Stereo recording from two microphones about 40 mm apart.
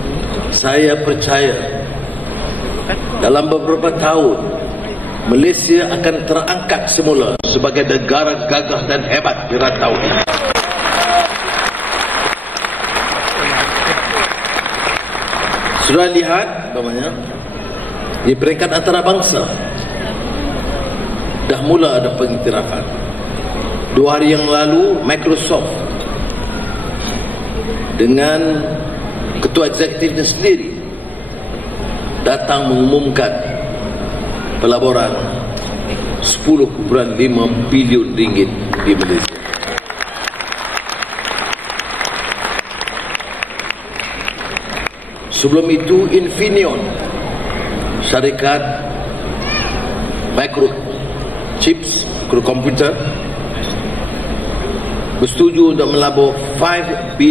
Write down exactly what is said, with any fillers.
Saya percaya dalam beberapa tahun Malaysia akan terangkat semula sebagai negara gagah dan hebat di rantau ini. Sudah lihat namanya di peringkat antarabangsa dah mula ada pengiktirafan. Dua hari yang lalu Microsoft dengan ketua eksekutifnya sendiri datang mengumumkan pelaburan sepuluh perpuluhan lima bilion ringgit di Malaysia. Sebelum itu Infineon, syarikat microchips, microkomputer, bersetuju untuk melabur lima bilion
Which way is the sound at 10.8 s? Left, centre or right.
Right.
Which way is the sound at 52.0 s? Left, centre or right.
Right.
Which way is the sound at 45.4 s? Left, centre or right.
Right.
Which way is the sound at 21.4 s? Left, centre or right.
Right.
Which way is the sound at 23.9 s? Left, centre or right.
Right.